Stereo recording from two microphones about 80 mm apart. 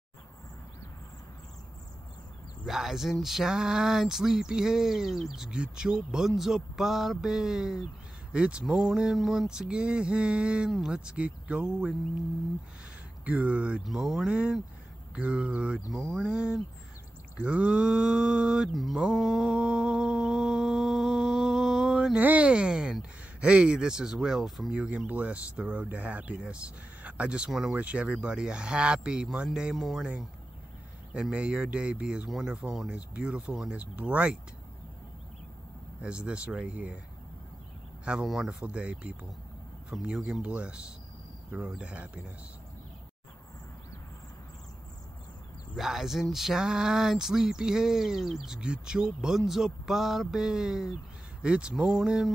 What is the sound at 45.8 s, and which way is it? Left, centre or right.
Speech, centre.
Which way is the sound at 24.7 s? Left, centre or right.
Centre.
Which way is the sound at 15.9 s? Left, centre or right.
Centre.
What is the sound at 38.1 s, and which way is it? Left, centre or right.
Speech, centre.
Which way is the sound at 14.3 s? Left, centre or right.
Centre.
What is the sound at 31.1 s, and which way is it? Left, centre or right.
Speech, centre.